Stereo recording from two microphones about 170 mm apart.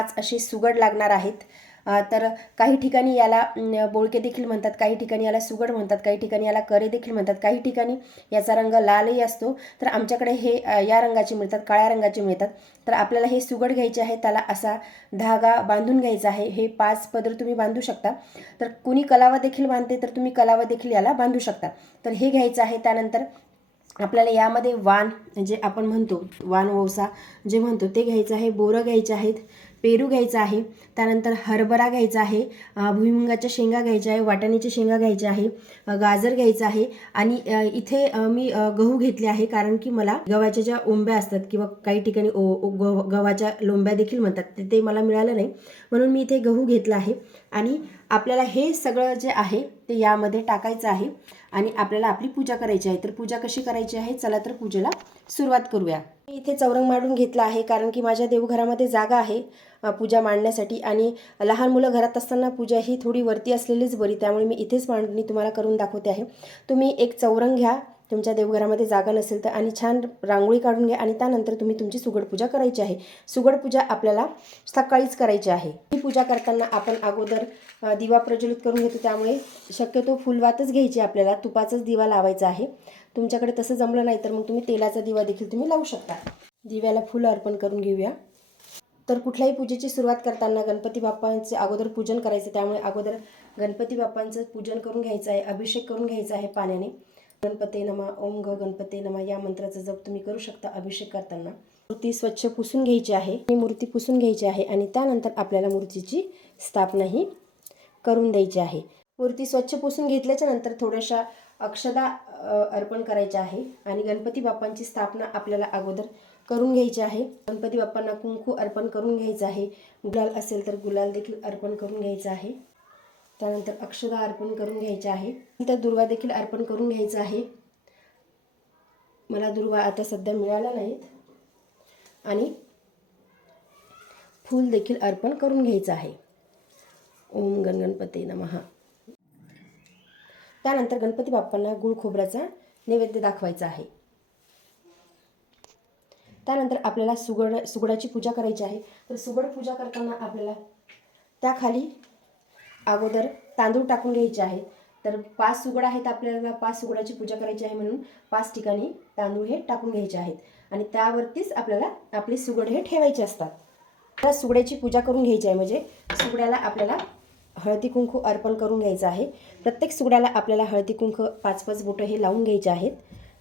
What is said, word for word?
असे सुगड लागणार आहेत। तर काही ठिकाणी याला बोळके देखील म्हणतात, काही ठिकाणी याला सुगड म्हणतात, काही ठिकाणी याला करे देखील म्हणतात, काही ठिकाणी याचा रंग लालही असतो। तर आमच्याकडे हे या रंगाचे मिळतात, काळ्या रंगाचे मिळतात। तर आपल्याला हे सुगड घ्यायचे आहे, त्याला असा धागा बांधून घ्यायचा आहे। हे पाच पदर तुम्ही बांधू शकता। तर कुणी कलावा देखील बांधते, तर तुम्ही कलावा देखील याला बांधू शकता। तर हे घ्यायचं आहे। त्यानंतर आपल्याला यामध्ये वाण जे आपण म्हणतो, वाण वौसा जे म्हणतो ते घ्यायचं आहे, बोरं घ्यायचे आहेत, पेरू घ्यायचा आहे, त्यानंतर हरभरा घ्यायचा आहे, भुईमुगाच्या शेंगा घ्यायच्या आहे, वाटाण्याच्या शेंगा घ्यायच्या आहे, गाजर घ्यायचं आहे आणि इथे मी गहू घेतले आहे कारण की मला गव्हाच्या ज्या ओंब्या असतात किंवा काही ठिकाणी गव्हाच्या लोंब्या देखील म्हणतात ते मला मिळालं नाही, म्हणून मी इथे गहू घेतला आहे। आणि आपल्याला हे सगळं जे आहे ते यामध्ये टाकायचं आहे आणि आपल्याला आपली पूजा करायची आहे। तर पूजा कशी करायची आहे, चला तर पूजेला सुरुवात करूया। मी इथे चौरंग मांडून घेतला आहे कारण की माझ्या देवघरामध्ये जागा आहे पूजा मांडण्यासाठी आणि लहान मुलं घरात असताना पूजा ही थोडी वरती असलेलीच बरी, त्यामुळे मी इथेच मांडणी तुम्हाला करून दाखवते आहे। तुम्ही एक चौरंग घ्या तुमच्या देवघरामध्ये जागा नसेल तर आणि छान रांगोळी काढून घ्या आणि त्यानंतर तुम्ही तुमची सुगड पूजा करायची आहे। सुगड पूजा आपल्याला सकाळीच करायची आहे। ही पूजा करताना आपण अगोदर दिवा प्रज्वलित करून घेतो, त्यामुळे शक्यतो फुलवातच घ्यायची, आपल्याला तुपाचाच दिवा लावायचा आहे। तुमच्याकडे तसं जमलं नाही तर मग तुम्ही तेलाचा दिवा देखील तुम्ही लावू शकता। दिव्याला फुलं अर्पण करून घेऊया। तर कुठल्याही पूजेची सुरुवात करताना गणपती बाप्पांचे अगोदर पूजन करायचं, त्यामुळे अगोदर गणपती बाप्पांचं पूजन करून घ्यायचं आहे, अभिषेक करून घ्यायचा आहे पाण्याने। गणपते नमा ओम ग गणपते नमा या मंत्राचा जप तुम्ही करू शकता अभिषेक करताना। मूर्ती स्वच्छ पुसून घ्यायची आहे, मूर्ती पुसून घ्यायची आहे आणि त्यानंतर आपल्याला मूर्तीची स्थापना ही करून द्यायची आहे। मूर्ती स्वच्छ पुसून घेतल्याच्या नंतर थोड्याशा अक्षदा अर्पण करायच्या आहे आणि गणपती बाप्पांची स्थापना आपल्याला अगोदर करून घ्यायची आहे। गणपती बाप्पांना कुंकू अर्पण करून घ्यायचं आहे, गुलाल असेल तर गुलाल देखील अर्पण करून घ्यायचं आहे। त्यानंतर अक्षदा अर्पण करून घ्यायच्या आहे, नंतर दुर्वा देखील अर्पण करून घ्यायचं आहे। मला दुर्वा आता सध्या मिळाला नाहीत आणि फूल देखील अर्पण करून घ्यायचं आहे। ओम गण गणपते नमः। त्यानंतर गणपती बाप्पांना गुळ खोबऱ्याचा नैवेद्य दाखवायचा आहे। त्यानंतर आपल्याला सुगड सुगडाची पूजा करायची आहे। तर सुगड पूजा करताना आपल्याला त्याखाली अगोदर तांदूळ टाकून घ्यायचे आहेत। तर पाच सुगड आहेत, आपल्याला पाच सुगडाची पूजा करायची आहे म्हणून पाच ठिकाणी तांदूळ हे टाकून घ्यायचे आहेत आणि त्यावरतीच आपल्याला आपले सुगड हे ठेवायचे असतात। त्या सुगड्याची पूजा करून घ्यायची आहे, म्हणजे सुगड्याला आपल्याला हळदी कुंकू अर्पण करून घ्यायचं आहे। प्रत्येक सुगड्याला आपल्याला हळदी कुंकू पाच पाच बोटं हे लावून घ्यायचे आहेत।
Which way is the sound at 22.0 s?
25° left (ahead or behind).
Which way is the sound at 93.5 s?
50° left (ahead or behind).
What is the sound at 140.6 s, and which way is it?
Speech, 30° left (ahead or behind).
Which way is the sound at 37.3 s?
15° left (ahead or behind).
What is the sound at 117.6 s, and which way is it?
Speech, 55° left (ahead or behind).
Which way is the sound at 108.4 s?
35° left (ahead or behind).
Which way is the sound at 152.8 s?
40° left (ahead or behind).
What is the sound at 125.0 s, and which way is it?
Speech, 60° left (ahead or behind).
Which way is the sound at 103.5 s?
20° left (ahead or behind).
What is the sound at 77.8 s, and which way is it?
Speech, 45° left (ahead or behind).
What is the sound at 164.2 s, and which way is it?
A woman's voice, 25° left (ahead or behind).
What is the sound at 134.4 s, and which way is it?
Speech, 55° left (ahead or behind).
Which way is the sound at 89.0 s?
20° left (ahead or behind).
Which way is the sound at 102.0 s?
35° left (ahead or behind).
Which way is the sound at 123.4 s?
40° left (ahead or behind).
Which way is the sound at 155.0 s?
55° left (ahead or behind).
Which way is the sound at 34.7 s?
Centre (ahead or behind).